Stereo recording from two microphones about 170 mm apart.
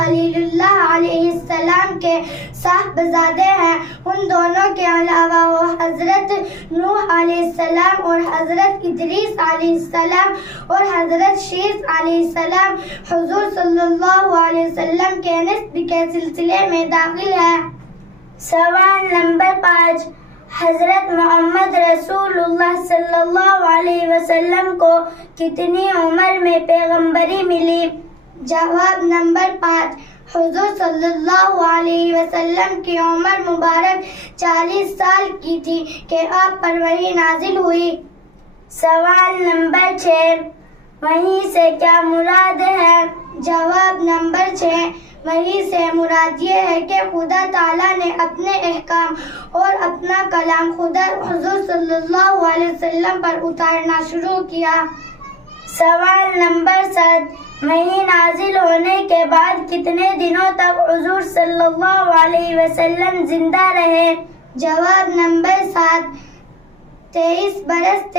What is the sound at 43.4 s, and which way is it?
Child singing, 20° right (ahead or behind).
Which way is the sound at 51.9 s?
20° right (ahead or behind).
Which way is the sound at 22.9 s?
15° left (ahead or behind).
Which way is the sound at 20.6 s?
15° left (ahead or behind).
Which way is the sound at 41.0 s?
15° left (ahead or behind).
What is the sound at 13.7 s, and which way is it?
Child singing, 20° right (ahead or behind).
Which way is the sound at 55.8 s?
15° left (ahead or behind).